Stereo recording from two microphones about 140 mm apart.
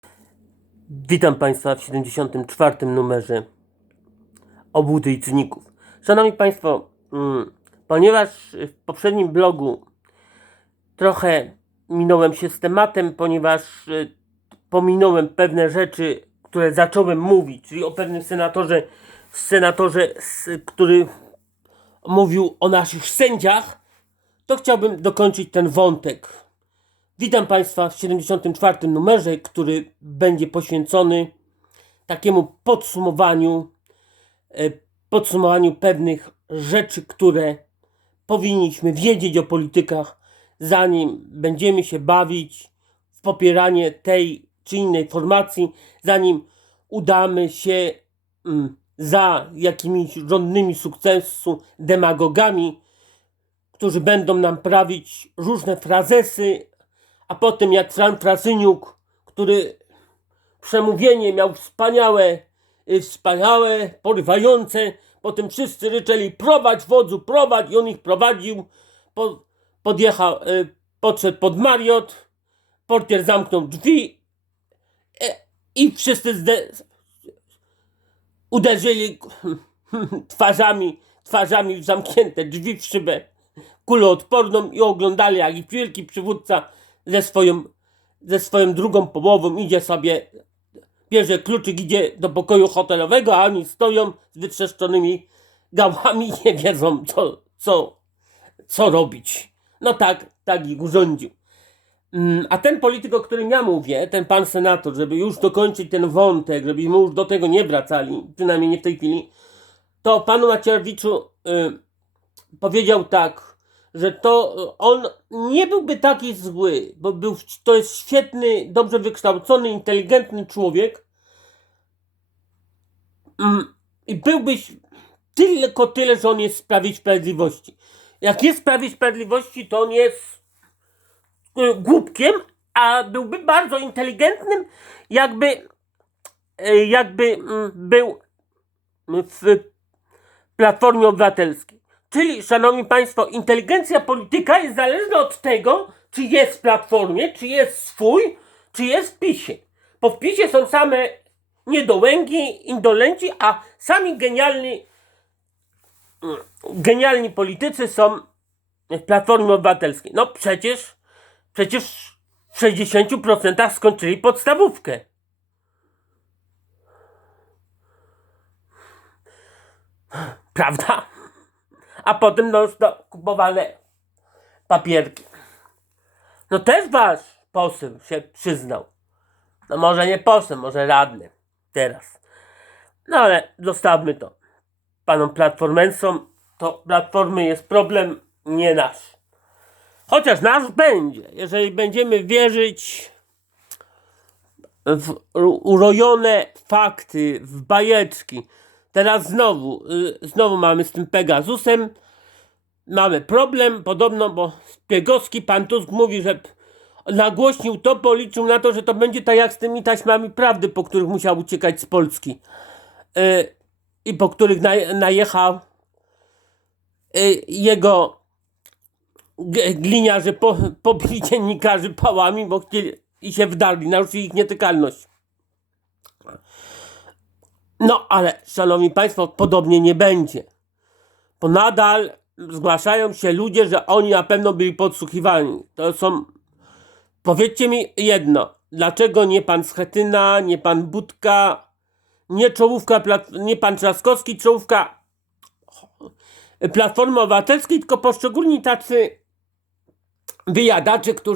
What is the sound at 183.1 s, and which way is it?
Speech, 10° right (ahead or behind).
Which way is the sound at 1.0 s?
15° right (ahead or behind).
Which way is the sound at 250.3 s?
30° right (ahead or behind).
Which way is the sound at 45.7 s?
35° right (ahead or behind).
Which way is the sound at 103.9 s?
35° right (ahead or behind).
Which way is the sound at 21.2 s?
30° right (ahead or behind).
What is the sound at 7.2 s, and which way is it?
Speech, 5° right (ahead or behind).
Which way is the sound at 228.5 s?
25° right (ahead or behind).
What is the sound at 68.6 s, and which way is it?
Speech, 35° right (ahead or behind).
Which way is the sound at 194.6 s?
15° right (ahead or behind).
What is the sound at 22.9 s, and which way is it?
Speech, 35° right (ahead or behind).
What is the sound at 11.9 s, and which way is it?
Speech, 10° right (ahead or behind).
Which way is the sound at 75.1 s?
35° right (ahead or behind).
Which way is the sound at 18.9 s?
5° right (ahead or behind).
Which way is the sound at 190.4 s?
10° right (ahead or behind).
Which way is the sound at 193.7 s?
30° right (ahead or behind).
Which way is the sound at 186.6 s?
5° left (ahead or behind).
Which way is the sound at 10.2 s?
15° right (ahead or behind).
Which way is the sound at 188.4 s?
20° right (ahead or behind).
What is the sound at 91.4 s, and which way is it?
A woman's voice, 35° right (ahead or behind).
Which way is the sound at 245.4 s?
35° right (ahead or behind).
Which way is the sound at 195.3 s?
30° right (ahead or behind).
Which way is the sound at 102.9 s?
15° right (ahead or behind).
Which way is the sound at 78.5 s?
30° right (ahead or behind).